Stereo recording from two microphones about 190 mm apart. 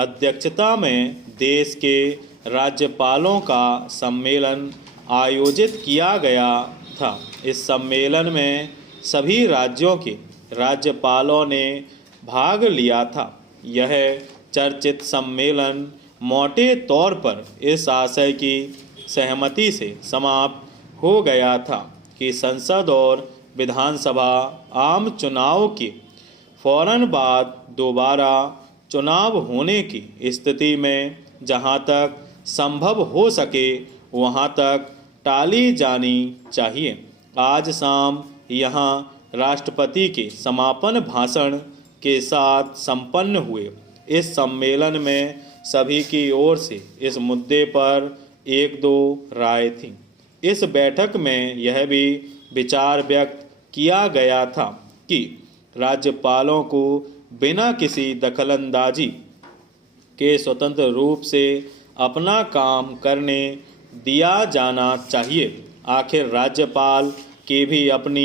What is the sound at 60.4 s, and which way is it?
A man's voice, 25° right (ahead or behind).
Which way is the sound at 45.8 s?
35° right (ahead or behind).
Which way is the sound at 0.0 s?
25° right (ahead or behind).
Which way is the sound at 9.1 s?
25° right (ahead or behind).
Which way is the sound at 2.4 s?
25° right (ahead or behind).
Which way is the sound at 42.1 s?
20° right (ahead or behind).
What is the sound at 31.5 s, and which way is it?
A man's voice, 20° right (ahead or behind).